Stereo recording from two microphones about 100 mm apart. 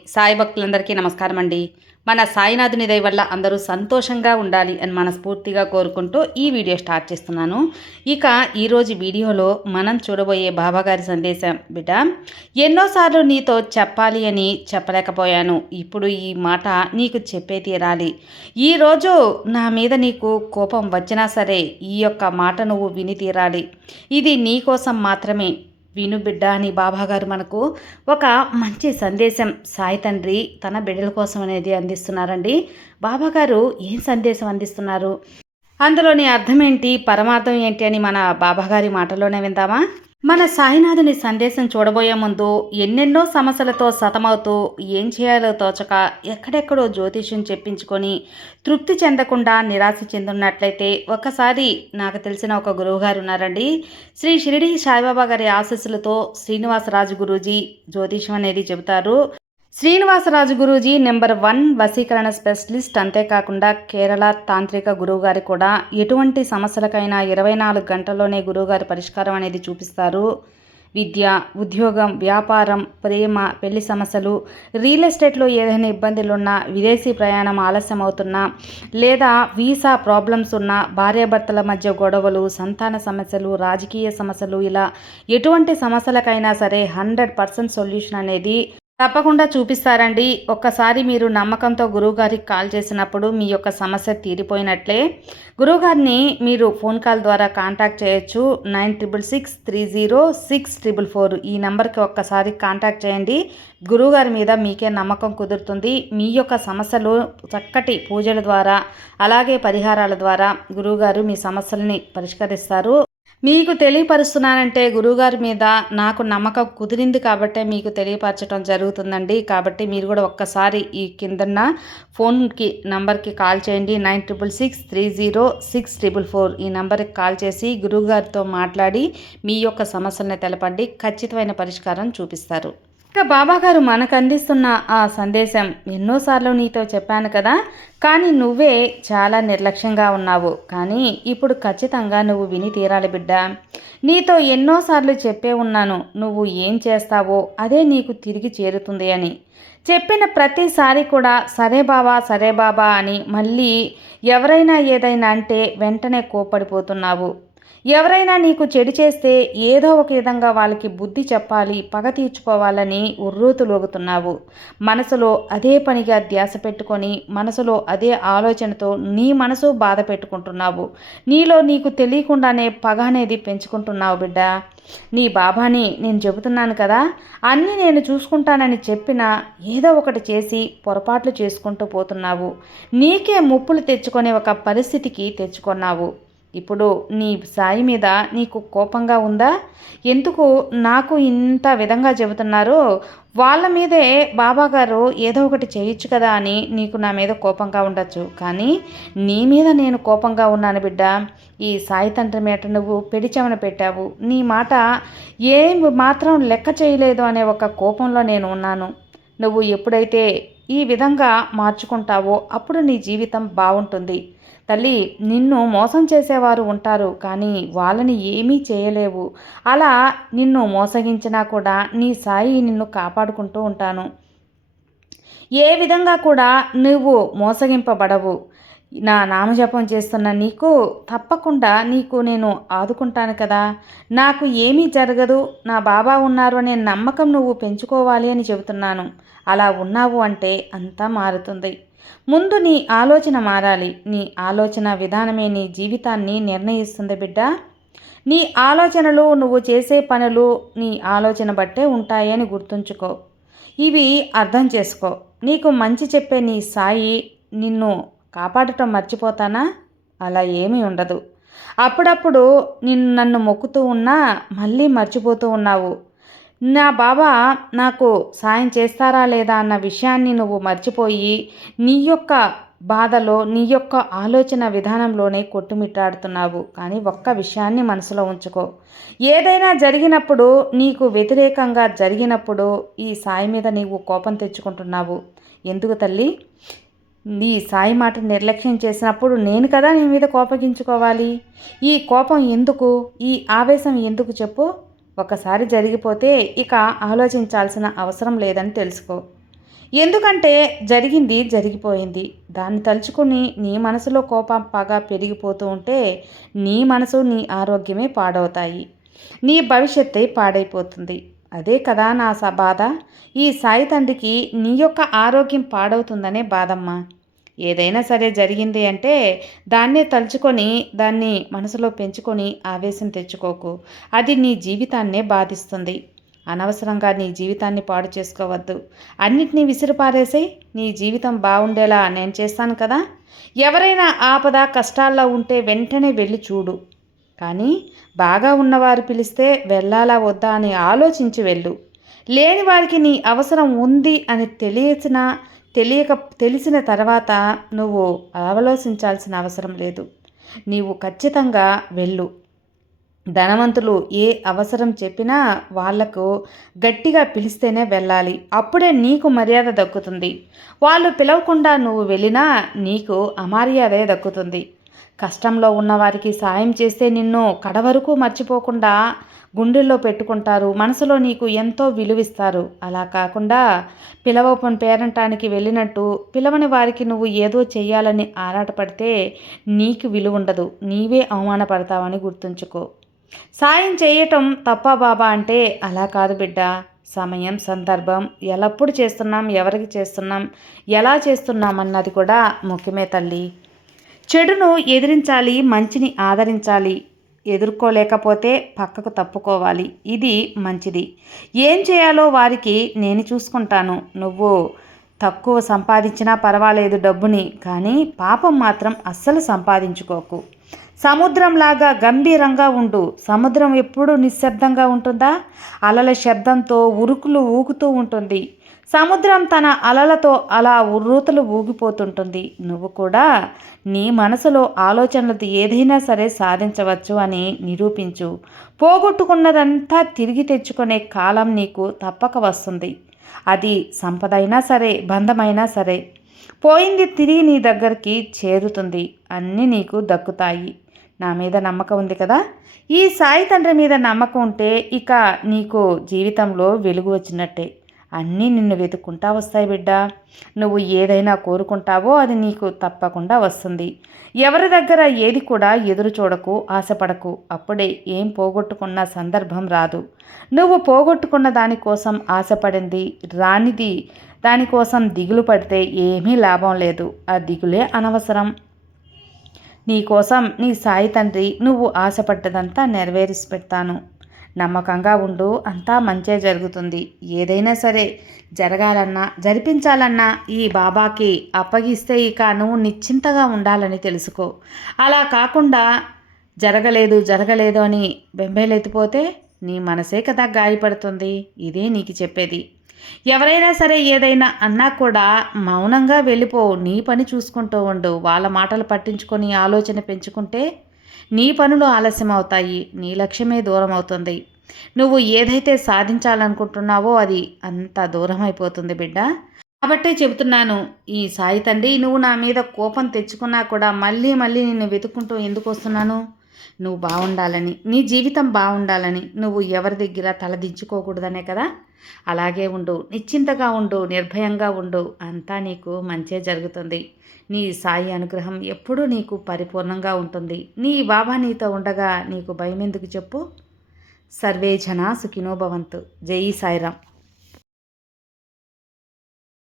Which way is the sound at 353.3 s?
30° right (ahead or behind).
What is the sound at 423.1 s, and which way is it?
A woman's voice, 20° right (ahead or behind).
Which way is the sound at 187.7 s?
15° right (ahead or behind).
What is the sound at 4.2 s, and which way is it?
Speech, 15° right (ahead or behind).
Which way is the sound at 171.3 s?
15° right (ahead or behind).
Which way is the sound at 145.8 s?
15° right (ahead or behind).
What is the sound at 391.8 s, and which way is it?
Speech, 45° right (ahead or behind).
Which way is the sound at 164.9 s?
15° right (ahead or behind).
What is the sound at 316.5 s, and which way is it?
A woman's voice, 35° right (ahead or behind).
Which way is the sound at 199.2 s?
5° left (ahead or behind).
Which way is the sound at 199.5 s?
10° right (ahead or behind).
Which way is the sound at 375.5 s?
15° right (ahead or behind).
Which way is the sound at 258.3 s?
25° right (ahead or behind).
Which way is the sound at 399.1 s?
20° right (ahead or behind).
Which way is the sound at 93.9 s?
10° right (ahead or behind).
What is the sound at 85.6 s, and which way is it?
A woman's voice, 20° right (ahead or behind).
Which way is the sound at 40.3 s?
35° right (ahead or behind).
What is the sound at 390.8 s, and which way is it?
Speech, 20° right (ahead or behind).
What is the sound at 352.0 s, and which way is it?
A woman's voice, 30° right (ahead or behind).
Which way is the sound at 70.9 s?
15° right (ahead or behind).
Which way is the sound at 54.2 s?
10° right (ahead or behind).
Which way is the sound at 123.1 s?
10° right (ahead or behind).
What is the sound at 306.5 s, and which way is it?
A woman's voice, 10° right (ahead or behind).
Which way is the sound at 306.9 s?
25° right (ahead or behind).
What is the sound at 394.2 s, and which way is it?
Speech, 5° right (ahead or behind).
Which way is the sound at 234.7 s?
20° right (ahead or behind).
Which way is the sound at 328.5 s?
40° right (ahead or behind).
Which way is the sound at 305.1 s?
30° right (ahead or behind).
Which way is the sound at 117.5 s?
Centre (ahead or behind).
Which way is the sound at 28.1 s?
15° right (ahead or behind).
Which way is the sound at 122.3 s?
5° left (ahead or behind).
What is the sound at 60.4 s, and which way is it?
A woman's voice, 15° right (ahead or behind).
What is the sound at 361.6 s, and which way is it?
A woman's voice, 15° right (ahead or behind).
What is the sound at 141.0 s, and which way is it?
A woman's voice, 15° right (ahead or behind).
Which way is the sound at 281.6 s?
20° right (ahead or behind).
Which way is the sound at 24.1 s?
Centre (ahead or behind).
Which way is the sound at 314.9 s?
45° right (ahead or behind).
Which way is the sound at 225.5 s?
25° right (ahead or behind).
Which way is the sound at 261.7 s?
30° right (ahead or behind).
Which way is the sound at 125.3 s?
10° right (ahead or behind).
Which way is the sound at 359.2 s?
15° right (ahead or behind).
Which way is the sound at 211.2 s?
10° right (ahead or behind).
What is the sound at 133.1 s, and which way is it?
A woman's voice, 15° right (ahead or behind).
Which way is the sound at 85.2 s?
5° right (ahead or behind).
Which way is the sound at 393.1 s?
15° right (ahead or behind).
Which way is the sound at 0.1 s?
5° right (ahead or behind).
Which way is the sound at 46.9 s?
10° right (ahead or behind).